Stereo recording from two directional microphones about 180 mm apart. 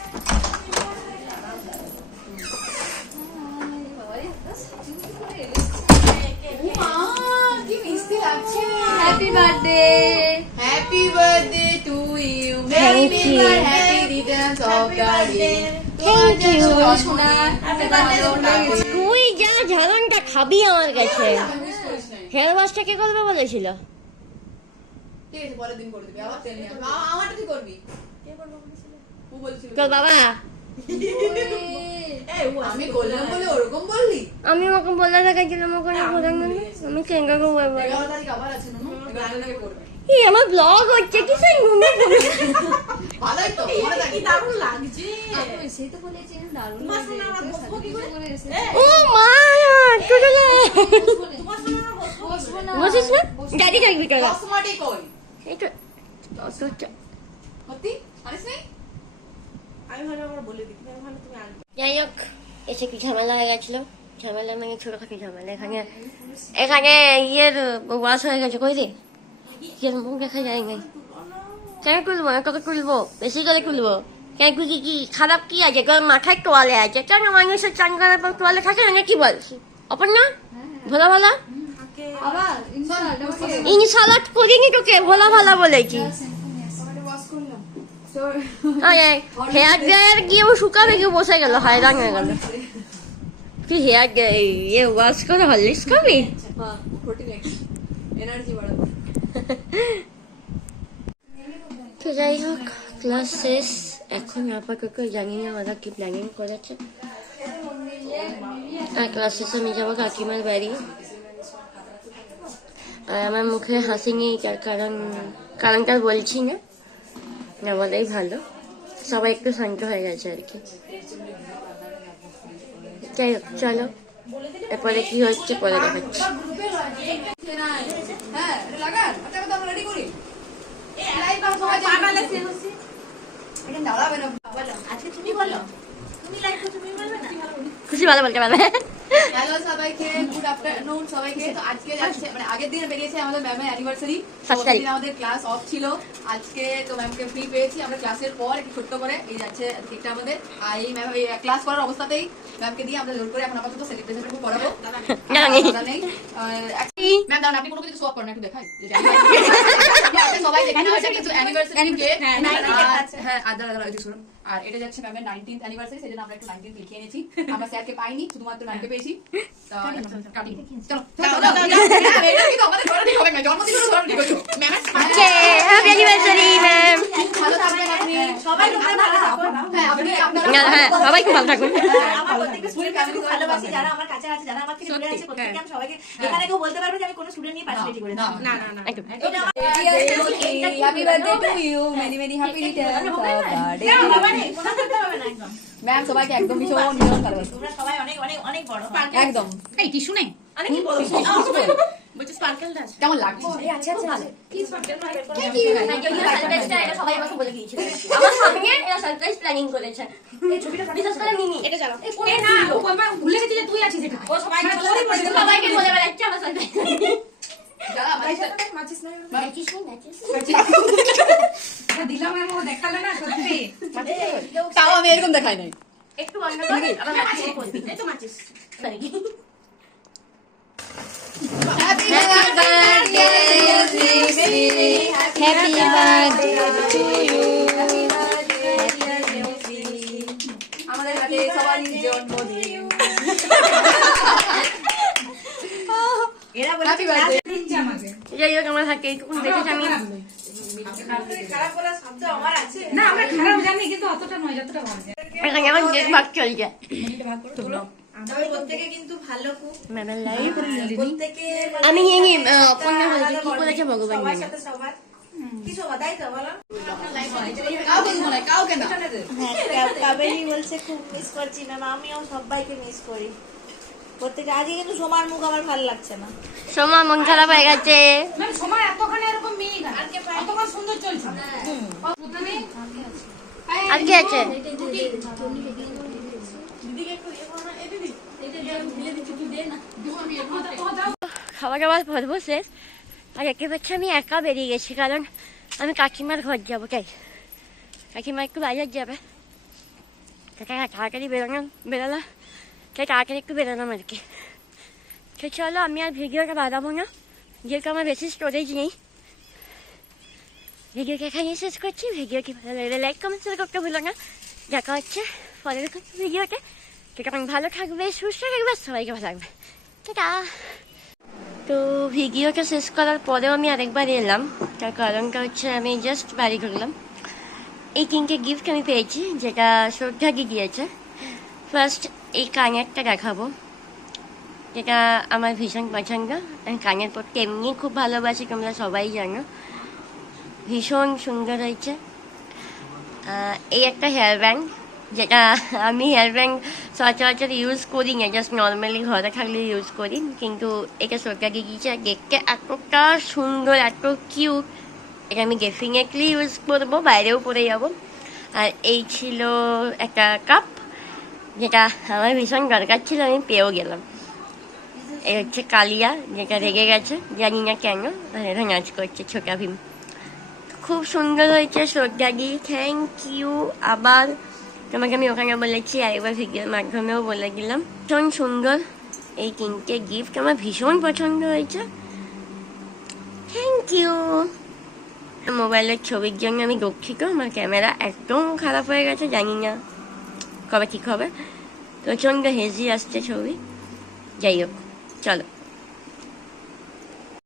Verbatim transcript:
Happy birthday! Happy birthday to you! Thank you! Happy returns of the day! Thank you! Happy birthday! তুই যা ঝালনটা খাবি আমার কাছে। Hair ওয়াশটা কে করবে বলেছিল? ঠিক আছে পরের দিন করে দিবি। আবার তেল নিয়ে আসবি। আমারটা তুই করবি। কে করবে বলেছিল? ও বলেছিল। তোর বাবা। এই আমি বললাম বলে ওরকম বললি? আমি ওরকম বললা দেখা গেলাম ওখানে বললাম না। আমি কেঙ্গা গো বলবো। এগারো তারিখ আবার আছে না? এগারো তারিখে করবে। এই আমার ব্লগ হচ্ছে কিছু নুনে ভালোই তো মনে থাকি দারুণ লাগছে। আপনি সেই তো বলেছেন দারুণ লাগছে। বসবো কি করে? ও মা টুটলা। তোমার সামনে না বসবো না। বসিস না? গাড়ি থাকবি কেন? কসমেটিক কই? এই তো তো হতি আরিস নেই? আমি ভালো আমার বলে দিই আমি ভালো তুমি আনবে। যাই হোক এসে কি ঝামেলা হয়ে গেছিল। ঝামেলা মানে ছোটখাটো ঝামেলা। এখানে এখানে ইয়ের ওয়াশ হয়ে গেছে কই রে? কেন মুখ দেখা যায় নাই? কেন খুলবো? কত খুলবো? বেশি করে খুলবো? কেন কি কি খারাপ কি আছে? কারণ মাথায় তোয়ালে আছে। কেন মানুষের চান করার পর তোয়ালে থাকে না কি বলছ? অপর না ভোলা ভালা ইনশাল্লাহ করিনি তোকে ভোলা ভালা বলেছি। হেয়ার ড্রায়ার গিয়ে শুকাবে গিয়ে বসে গেল হায়রান হয়ে গেল। কি হেয়ার ইয়ে ওয়াশ করে হরলিক্স খাবি? যাই হোক ক্লাস শেষ। এখন আপাতত জানি না ওরা কি প্ল্যানিং করেছে। আর ক্লাস শেষে আমি যাবো কাকিমার বাড়ি। আর আমার মুখে হাসি নেই তার কারণ কারণটা বলছি না, না বলাই ভালো। সবাই একটু শান্ত হয়ে গেছে আর কি। যাই হোক চলো এরপরে কি হচ্ছে পরে দেখাচ্ছি। খুশি ভালো বলতে পারবে। হ্যালো সবাইকে, গুড আফটারনুন সবাইকে। তো আজকে যাচ্ছে মানে আগের দিনে বেরিয়েছে আমাদের ম্যামের অ্যানিভার্সারি। সেদিন আমাদের ক্লাস অফ ছিল আজকে, তো ম্যামকে ফ্রি পেয়েছি আমরা ক্লাসের পর একটু ছোট্ট করে এই যাচ্ছে কেকটা আমাদের। আর এই ম্যাম এই ক্লাস করার অবস্থাতেই ম্যামকে দিয়ে আমরা জোর করে এখন আপাতত সেলিব্রেশনটা করাবো। ম্যাম দাঁড়ান, আপনি কোনো কিছু সোয়াপ করেন একটু দেখাই সবাই দেখে না। এটা কিন্তু অ্যানিভার্সারি কেক। হ্যাঁ আর দাঁড়া দাঁড়া একটু শুনুন। আর এটা যাচ্ছে ম্যামের নাইনটিন্থ অ্যানিভার্সারি, সেজন্য আমরা একটু নাইনটিন্থ লিখে এনেছি। আমরা স্যারকে পাইনি, শুধুমাত্র ম্যামকে পেয়েছি। কাটিং চলো এটা কি আমাদের ঘরে ঠিক হবে না, জন্মদিনের ঘরে ঠিক হলো ম্যামের ওকে হ্যাপি অ্যানিভার্সারি ম্যাম। ভালো থাকবেন আপনি সবাই, তোমরা ভালো থাকো। হ্যাঁ আপনি আপনারা হ্যাঁ সবাই খুব ভালো থাকুন। আমার প্রত্যেকটা স্টুডেন্ট আমি খুব ভালোবাসি, যারা আমার কাছে আছে, যারা আমার থেকে দূরে আছে, প্রত্যেককে আমি সবাইকে এখানে কেউ বলতে পারবে যে আমি কোন স্টুডেন্ট নিয়ে পার্সিয়ালিটি করেছি না না না। এটা happy birthday to you, many many happy Returns of the day. কোনা করতে হবে না একদম ম্যাম, সবাইকে একদম ভীষণ ভীষণ ভালোবাসি। তোমরা সবাই অনেক অনেক অনেক বড় একদম। এই টিস্যু নেই আরে কি বলছিস? বলছিস স্পার্কেলটা কেমন লাগছে? এই আচ্ছা আচ্ছা কি স্পার্কেল ভাই কি কি সারপ্রাইজটা এটা সবাই আমাকে বলে দিয়েছিল। আমার সামনে এরা সারপ্রাইজ প্ল্যানিং করেছে। এই ছবিটা বিশেষ করে নিনি এটা জানো। এই না ও বাবা ভুলে গেছি যে তুই আছিস এটা। ও সবাই সবাইকে বলে বেড়াচ্ছে আমার সারপ্রাইজ। দিলাম আমি দেখালে না সত্যি তাও আমি এরকম দেখাই নাই একটু অন্য আবার মাচিস করবি এই তো মাচিস sorry happy birthday happy birthday to you আমাদের হাতে সবারই জন্মদিন এরা বলে হ্যাপি বার্থডে জামাকে যাই হোক আমরা থাকি এইটুকুন দেখে জানি খারাপ বলা শব্দ আমার আছে না আমরা খারাপ জানি কিন্তু অতটা নয় যতটা ভালো জানি এখন যেমন যে ভাগ চলছে এটা ভাগ করতে বলো আমরা প্রত্যেককে কিন্তু ভালো খুব ম্যামের লাইভ প্রত্যেককে আমি এই পণ্য বলছি কি করেছে ভগবান সবার সাথে সবার কি সব দাই তো বলো কাও তো বলে কাও কেন হ্যাঁ কাবেরী বলছে খুব মিস করছি ম্যাম আমিও সবাইকে মিস করি প্রত্যেকটা আজকে কিন্তু সোমার মুখ আমার ভালো লাগছে না সোমা মন খারাপ হয়ে গেছে ম্যাম সোমা এতখানে এরকম মেয়ে না এতক্ষণ সুন্দর চলছে প্রথমে আর কি আছে দিদিকে একটু ইয়ে করো না এই দিদি এটা দিয়ে দিচ্ছি তুই দে না দিব আমি খাওয়া দাওয়া করবো শেষ আর একে পাচ্ছে আমি একা বেরিয়ে গেছি কারণ আমি কাকিমার ঘর যাবো তাই কাকিমা একটু বাজার যাবে তাড়াতাড়ি বেরোলাম বেরোলাম তাই তাড়াতাড়ি একটু বেরোলাম আর কি তো চলো আমি আর ভিডিওটা বাড়াবো না যেহেতু আমার বেশি স্টোরেজ নেই ভিডিওকে এখানে শেষ করছি ভিডিওটি ভালো লাগলে লাইক কমেন্ট শেয়ার করতে ভুলো না দেখা হচ্ছে পরের ভিডিওতে তখন ভালো থাকবে সুস্থ থাকবে সবাইকে ভালো লাগবে টাটা তো ভিডিওটা শেষ করার পরেও আমি আরেকবার এলাম তার কারণটা হচ্ছে আমি জাস্ট বাড়ি ঘুরলাম এই তিনটে গিফট আমি পেয়েছি যেটা শ্রদ্ধাকে গিয়েছে ফার্স্ট এই কানেরটা দেখাবো যেটা আমার ভীষণ পছন্দ আমি কানের পরতে এমনি খুব ভালোবাসি তোমরা সবাই জানো ভীষণ সুন্দর হয়েছে এই একটা হেয়ার ব্যান্ড যেটা আমি হেয়ার ব্যান্ড সচরাচর ইউজ করি না জাস্ট নর্মালি ঘরে থাকলে ইউজ করি কিন্তু এটা শ্রদ্ধাকে গিয়েছে দেখতে এতটা সুন্দর এত কিউট এটা আমি ডেফিনেটলি ইউজ করবো বাইরেও পরে যাবো আর এই ছিল একটা কাপ যেটা আমার ভীষণ দরকার ছিল আমি পেয়েও গেলাম এই হচ্ছে কালিয়া যেটা রেগে গেছে জানি না কেন আর এটা নাচ করছে ছোটা ভীম খুব সুন্দর হয়েছে শ্রদ্ধাদি থ্যাংক ইউ আবার তোমাকে আমি ওখানে বলেছি আর এবার ভিডিওর মাধ্যমেও বলে দিলাম ভীষণ সুন্দর এই তিনটে গিফট আমার ভীষণ পছন্দ হয়েছে থ্যাংক ইউ মোবাইলের ছবির জন্য আমি দুঃখিত আমার ক্যামেরা একদম খারাপ হয়ে গেছে জানি না কবে ঠিক হবে প্রচণ্ড হেজি আসছে ছবি যাই হোক চলো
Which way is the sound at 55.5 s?
65° right (ahead or behind).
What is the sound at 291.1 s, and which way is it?
Speech, 5° right (ahead or behind).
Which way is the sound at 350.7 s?
10° right (ahead or behind).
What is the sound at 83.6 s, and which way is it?
A woman's voice, 25° right (ahead or behind).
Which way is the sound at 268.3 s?
65° left (ahead or behind).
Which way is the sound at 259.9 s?
10° right (ahead or behind).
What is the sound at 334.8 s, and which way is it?
A woman's voice, 5° right (ahead or behind).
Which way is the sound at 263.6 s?
65° right (ahead or behind).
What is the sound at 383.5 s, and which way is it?
A child's voice, 5° right (ahead or behind).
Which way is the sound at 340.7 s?
Centre (ahead or behind).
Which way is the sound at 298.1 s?
5° right (ahead or behind).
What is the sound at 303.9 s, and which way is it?
Speech, 5° right (ahead or behind).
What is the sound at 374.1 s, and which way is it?
A woman's voice, 15° right (ahead or behind).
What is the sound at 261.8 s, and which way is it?
Speech, 35° right (ahead or behind).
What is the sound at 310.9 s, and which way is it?
Speech, 5° right (ahead or behind).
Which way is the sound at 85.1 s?
30° right (ahead or behind).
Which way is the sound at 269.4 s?
35° left (ahead or behind).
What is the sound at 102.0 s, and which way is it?
A woman's voice, 20° right (ahead or behind).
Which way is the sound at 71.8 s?
15° right (ahead or behind).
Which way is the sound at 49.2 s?
15° right (ahead or behind).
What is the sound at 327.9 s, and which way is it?
A woman's voice, 10° right (ahead or behind).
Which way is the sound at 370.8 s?
5° right (ahead or behind).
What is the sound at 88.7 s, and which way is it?
A woman's voice, 20° right (ahead or behind).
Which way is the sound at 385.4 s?
10° right (ahead or behind).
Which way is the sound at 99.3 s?
20° right (ahead or behind).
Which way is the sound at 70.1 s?
20° right (ahead or behind).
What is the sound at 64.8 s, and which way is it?
A woman's voice, 5° right (ahead or behind).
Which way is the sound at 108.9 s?
25° right (ahead or behind).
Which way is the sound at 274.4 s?
35° left (ahead or behind).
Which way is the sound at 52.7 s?
25° right (ahead or behind).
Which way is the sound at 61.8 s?
30° right (ahead or behind).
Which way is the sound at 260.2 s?
25° right (ahead or behind).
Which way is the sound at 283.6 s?
5° right (ahead or behind).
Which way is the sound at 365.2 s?
10° right (ahead or behind).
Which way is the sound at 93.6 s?
25° right (ahead or behind).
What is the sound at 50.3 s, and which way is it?
Laughter, 30° right (ahead or behind).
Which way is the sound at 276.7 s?
10° right (ahead or behind).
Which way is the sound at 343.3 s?
5° right (ahead or behind).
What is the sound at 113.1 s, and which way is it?
A woman's voice, 20° right (ahead or behind).